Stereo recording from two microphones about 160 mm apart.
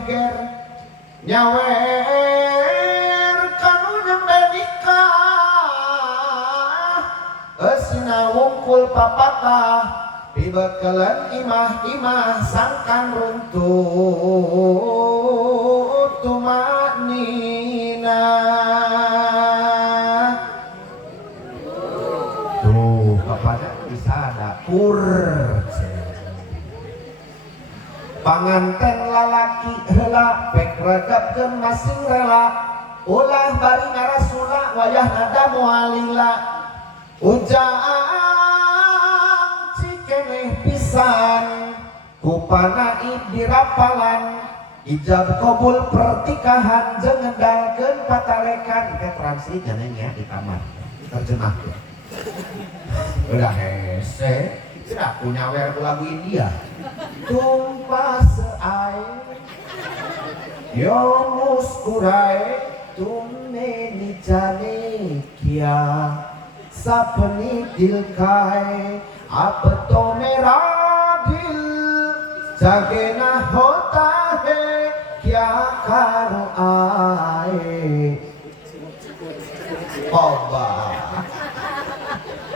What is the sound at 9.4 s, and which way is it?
Speech, 35° left (ahead or behind).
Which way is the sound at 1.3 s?
35° left (ahead or behind).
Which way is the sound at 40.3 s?
35° left (ahead or behind).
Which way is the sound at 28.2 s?
35° left (ahead or behind).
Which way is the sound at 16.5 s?
35° left (ahead or behind).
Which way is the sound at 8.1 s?
40° left (ahead or behind).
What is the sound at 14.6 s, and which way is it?
Speech, 35° left (ahead or behind).